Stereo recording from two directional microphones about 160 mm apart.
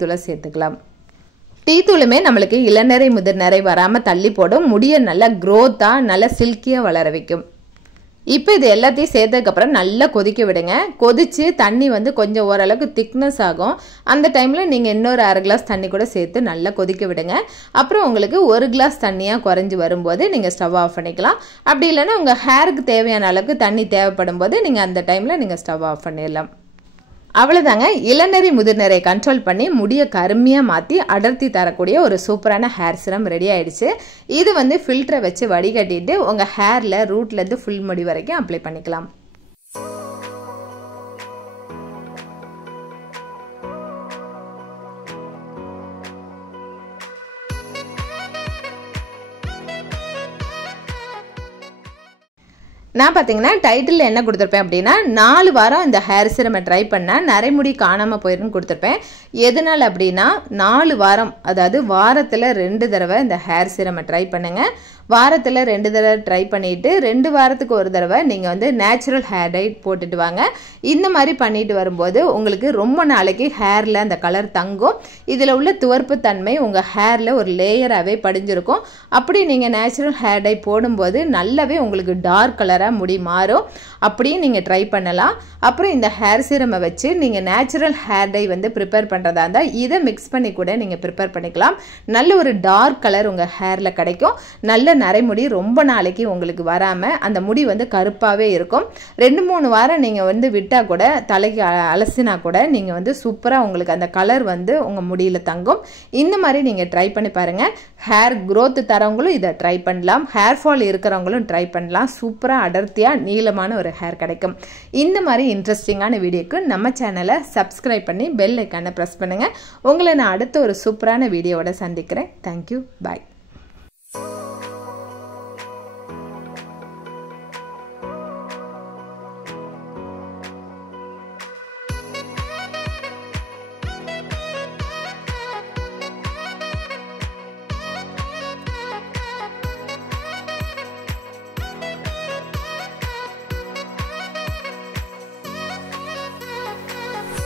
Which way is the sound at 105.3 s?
25° right (ahead or behind).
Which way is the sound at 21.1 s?
25° right (ahead or behind).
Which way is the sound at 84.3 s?
25° right (ahead or behind).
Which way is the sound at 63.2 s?
20° right (ahead or behind).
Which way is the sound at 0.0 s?
25° right (ahead or behind).